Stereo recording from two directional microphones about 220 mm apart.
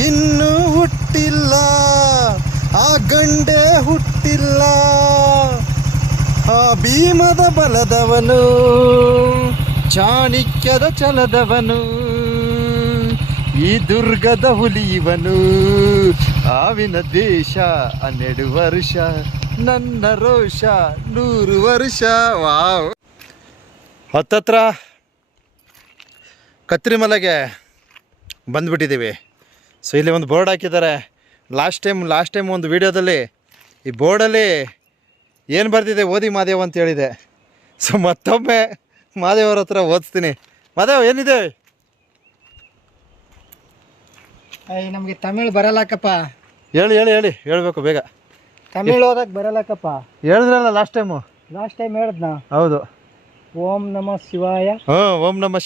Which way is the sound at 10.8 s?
25° right (ahead or behind).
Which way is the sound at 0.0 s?
15° right (ahead or behind).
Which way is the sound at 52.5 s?
5° right (ahead or behind).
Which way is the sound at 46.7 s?
15° right (ahead or behind).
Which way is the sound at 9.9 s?
15° right (ahead or behind).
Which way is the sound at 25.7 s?
Centre (ahead or behind).